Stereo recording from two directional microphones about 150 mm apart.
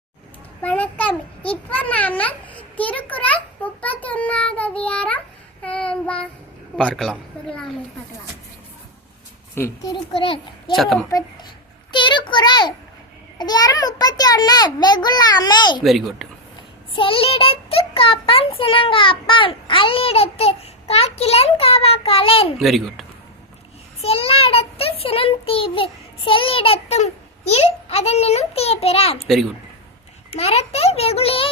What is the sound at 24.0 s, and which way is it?
Child singing, 40° left (ahead or behind).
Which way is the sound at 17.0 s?
35° left (ahead or behind).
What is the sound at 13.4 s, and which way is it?
A child's voice, 25° left (ahead or behind).